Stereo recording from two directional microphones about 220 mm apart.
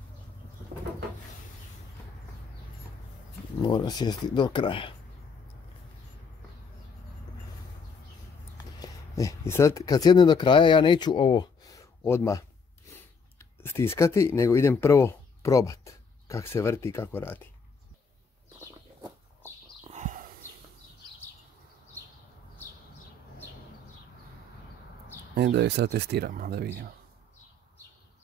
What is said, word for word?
Bora sjesti do kraja. E, i sad kad sjednem do kraja ja neću ovo odmah stiskati, nego idem prvo probat kako se vrti i kako radi. I da je sad testiramo, da vidimo.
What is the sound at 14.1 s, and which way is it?
Speech, 15° left (ahead or behind).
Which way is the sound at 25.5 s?
50° right (ahead or behind).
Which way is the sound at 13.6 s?
10° left (ahead or behind).